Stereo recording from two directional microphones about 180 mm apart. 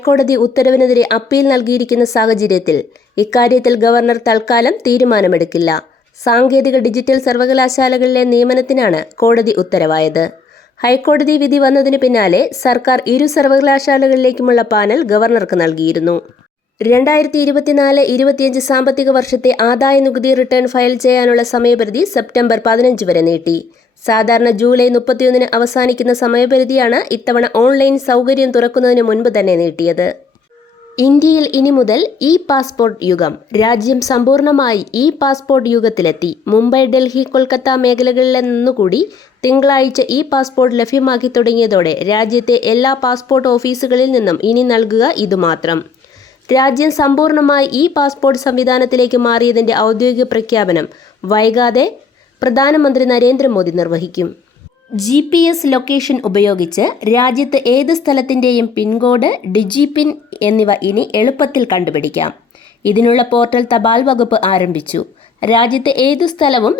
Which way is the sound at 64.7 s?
10° left (ahead or behind).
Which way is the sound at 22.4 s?
20° left (ahead or behind).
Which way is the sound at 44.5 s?
20° left (ahead or behind).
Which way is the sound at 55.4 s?
20° left (ahead or behind).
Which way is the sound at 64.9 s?
25° left (ahead or behind).